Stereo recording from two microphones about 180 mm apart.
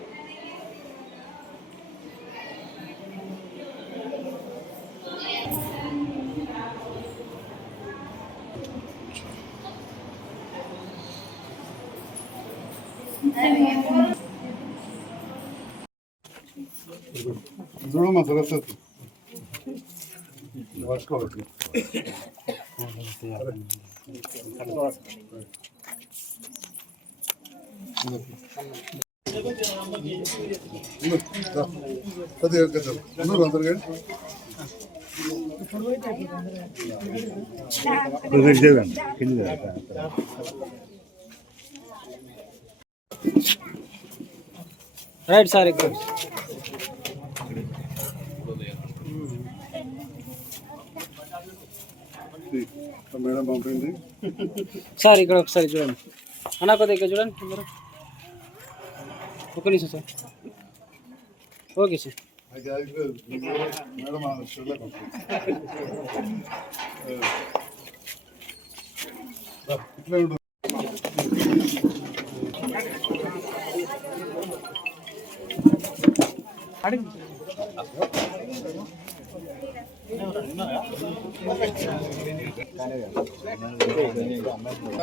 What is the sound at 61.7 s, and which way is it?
Speech, 40° left (ahead or behind).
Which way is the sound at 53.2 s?
30° left (ahead or behind).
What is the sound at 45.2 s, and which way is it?
Speech, 30° left (ahead or behind).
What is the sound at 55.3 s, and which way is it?
Speech, 35° left (ahead or behind).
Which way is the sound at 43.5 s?
25° left (ahead or behind).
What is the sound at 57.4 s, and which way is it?
Speech, 5° left (ahead or behind).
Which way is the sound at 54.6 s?
50° left (ahead or behind).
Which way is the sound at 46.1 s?
Centre (ahead or behind).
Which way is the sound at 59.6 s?
50° left (ahead or behind).